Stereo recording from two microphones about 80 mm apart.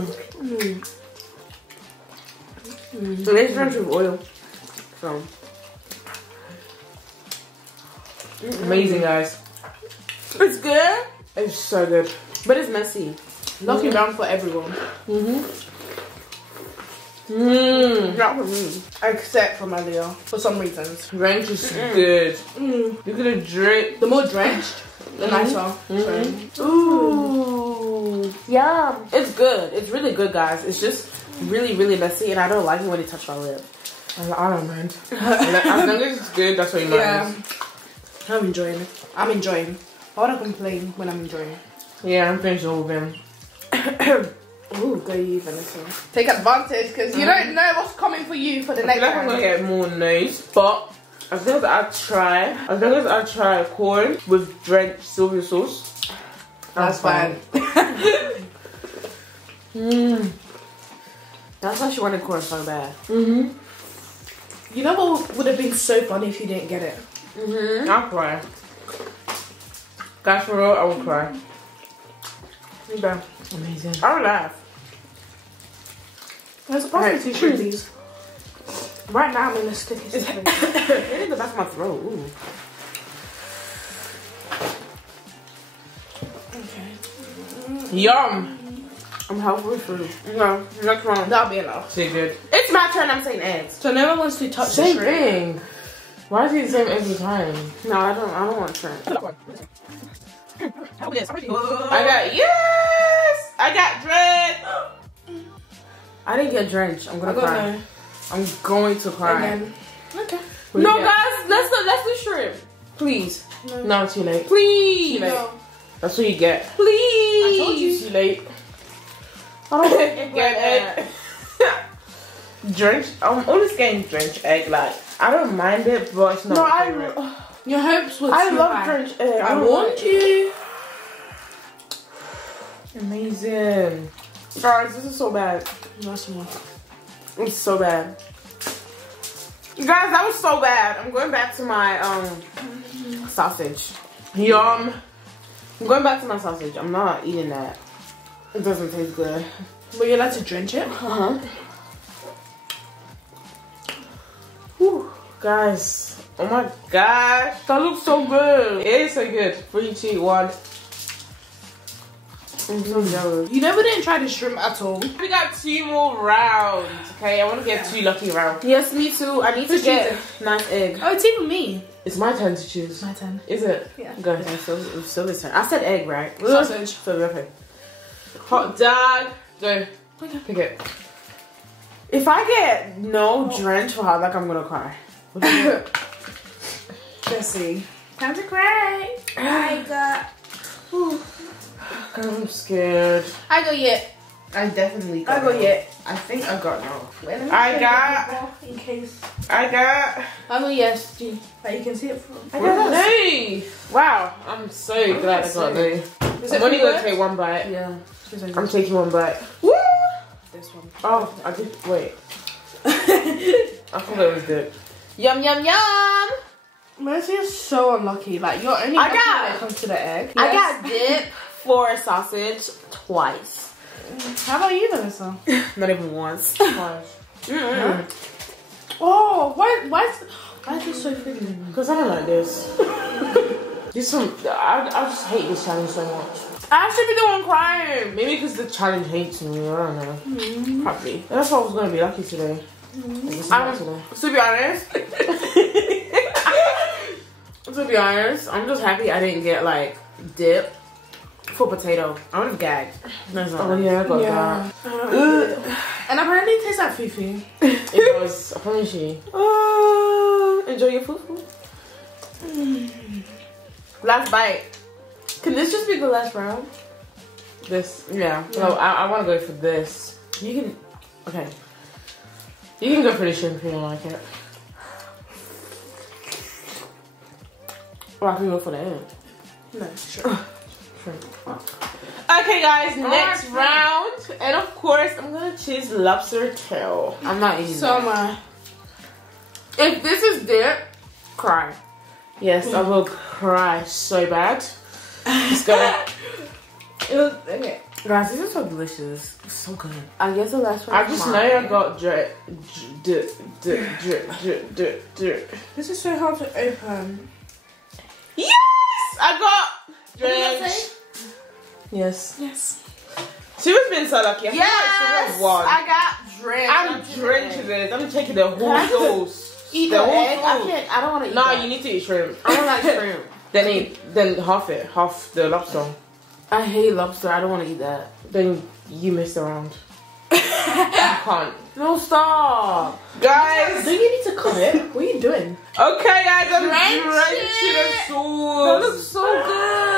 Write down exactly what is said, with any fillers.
Mm. Mm. So this runs with oil. So mm-hmm. Amazing, guys. It's good. It's so good, but it's messy. Lucky mm. round for everyone. Mhm. Mmm. Not for me, except for Malia for some reasons. Drench is mm-hmm. good. Mm. You could have drenched. The more drenched, the mm-hmm. nicer. Mm-hmm. Ooh. Yum. It's good. It's really good, guys. It's just really, really messy, and I don't like it when it touches my lip. I don't mind. As long as it's good, that's what you mind. Yeah. I'm enjoying it. I'm enjoying. Why would I complain when I'm enjoying? Yeah, I'm finished all of them. Ooh, go you, Vanessa. Take advantage, because you mm. don't know what's coming for you for the I next time. I feel like I'm going to get more nose, but as long as I try, as long as I try corn with drenched Sylvia sauce, that's fine. mm. That's why she wanted corn so bad. Mm-hmm. You know what would have been so funny if you didn't get it? Mm-hmm. I'll cry. Guys, for real, I will cry. Okay. Amazing. I'll laugh. There's a possibility right. Two these. Right now I'm in the stickiest place. It's in the back of my throat. Ooh. Okay. Yum. I'm halfway through. No, next one. That'll be enough. Too good. It's my turn. I'm saying eggs. So no one wants to touch same the thing. Why is he the same every time? No, I don't. I don't want shrimp. I got yes. I got drenched. I didn't get drenched. I'm gonna cry. Know. I'm going to cry. Again. Okay. What no, guys. Let's do, let's do shrimp, please. No, no too late. Please. Too late. No. That's what you get. Please. I told you. Too late. I don't get egg. Drenched. I'm always getting drenched egg. Like I don't mind it, but it's not. No, my favorite. I. Your hopes were I love high. Drenched egg. I, I want you. Amazing. Guys, this is so bad. Last one. It's so bad. Guys, that was so bad. I'm going back to my um sausage. Yum. I'm going back to my sausage. I'm not eating that. It doesn't taste good. But you're allowed to drench it? Uh-huh. Whew. Guys. Oh my gosh. That looks so good. It is so good. Three, two, one. I'm so jealous. You never didn't try the shrimp at all. We got two more rounds. Okay, I want to get two lucky rounds. Yes, me too. I need to get a nice egg. Oh, it's even me. It's my turn to choose. My turn. Is it? Yeah. Go ahead. So it's Sylvia's turn. I said egg, right? Sausage. So okay. Hot dog. Go. Okay. Pick it. If I get no drenched, well, like I'm gonna cry. Jesse, time to cry. I got. God, I'm scared. I go yet. I definitely got I go no. yet. I think I got no. Wait, I got. In case. I got. I go yes. Like you can see it from. I got a Wow, I'm so I'm glad I got no. I'm only gonna take one bite. Yeah. Like, I'm taking one bite. Woo! This one. Oh, I did. Wait. I thought it was good. Yum yum yum. Mercy is so unlucky. Like you're only I got when it comes to the egg. I yes. got dip for a sausage twice. How about you, Vanessa? Not even once. Twice. Mm-mm. Huh? Oh, why? Why? Is, why is this so pretty? Because I don't like this. This one, I, I just hate this challenge so much. I should be the one crying. Maybe because the challenge hates me. I don't know. Mm-hmm. Probably. That's why I was gonna be lucky today. Mm-hmm. I'm, today. To be honest. To be honest, I'm just happy I didn't get like dip for potato. I would have gagged. That's not oh yeah, I got yeah. that. And apparently it tastes like fufu. It does. I promise you. Uh, enjoy your fufu. Mm. Last bite. Can this just be the last round? This, yeah. yeah. No, I, I want to go for this. You can, okay. You can go for the shrimp if you don't like it. Or I can go for the end. No, sure. Okay guys, next round. And of course, I'm gonna choose lobster tail. I'm not eating so much. If this is dip, cry. Yes, I will cry so bad. Let's go. It was, okay. Guys, this is so delicious. It's so good. I guess the last one. I just know I got drip, drip, drip, drip, drip, drip, drip. This is so hard to open. Yes! I got drenched. Yes. Yes. She was being so lucky. I yes! Like won. I got drenched. I'm drenched in this. I'm taking the whole sauce. Eat the, the whole egg? I can't. I don't want to eat No, that. You need to eat shrimp. I don't like shrimp. Then eat, then half it. Half the lobster. I hate lobster. I don't want to eat that. Then you missed around. You can't. No, stop. Guys. Do you need to cut it? What are you doing? Okay, guys. I'm drenching the sauce. That looks so good.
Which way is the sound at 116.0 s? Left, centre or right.
Centre.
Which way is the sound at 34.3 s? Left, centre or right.
Right.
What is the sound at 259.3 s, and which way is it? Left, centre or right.
Speech, centre.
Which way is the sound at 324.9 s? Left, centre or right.
Centre.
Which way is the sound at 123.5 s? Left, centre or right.
Centre.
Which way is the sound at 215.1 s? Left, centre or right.
Centre.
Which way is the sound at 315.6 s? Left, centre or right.
Left.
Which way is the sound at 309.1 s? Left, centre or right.
Centre.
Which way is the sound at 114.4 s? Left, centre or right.
Centre.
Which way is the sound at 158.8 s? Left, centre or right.
Centre.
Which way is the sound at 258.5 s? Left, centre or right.
Right.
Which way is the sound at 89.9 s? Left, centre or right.
Centre.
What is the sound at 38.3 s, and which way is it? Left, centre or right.
Speech, centre.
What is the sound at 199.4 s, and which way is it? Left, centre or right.
A woman's voice, centre.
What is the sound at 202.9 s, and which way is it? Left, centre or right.
A woman's voice, centre.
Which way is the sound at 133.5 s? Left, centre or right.
Centre.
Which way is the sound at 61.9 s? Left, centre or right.
Centre.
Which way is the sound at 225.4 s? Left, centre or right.
Left.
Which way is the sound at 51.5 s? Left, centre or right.
Right.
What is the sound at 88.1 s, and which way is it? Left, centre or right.
Speech, centre.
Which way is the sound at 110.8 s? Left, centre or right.
Centre.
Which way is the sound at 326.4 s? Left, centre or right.
Centre.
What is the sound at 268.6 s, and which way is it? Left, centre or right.
Speech, centre.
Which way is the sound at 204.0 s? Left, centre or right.
Centre.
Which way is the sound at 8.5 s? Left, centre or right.
Centre.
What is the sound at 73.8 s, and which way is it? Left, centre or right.
Speech, centre.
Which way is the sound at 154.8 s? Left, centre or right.
Centre.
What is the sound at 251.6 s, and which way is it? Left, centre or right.
Speech, centre.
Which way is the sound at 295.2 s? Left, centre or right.
Centre.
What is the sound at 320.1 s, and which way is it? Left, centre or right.
Speech, centre.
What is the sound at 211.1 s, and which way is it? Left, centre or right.
Speech, right.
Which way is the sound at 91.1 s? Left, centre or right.
Centre.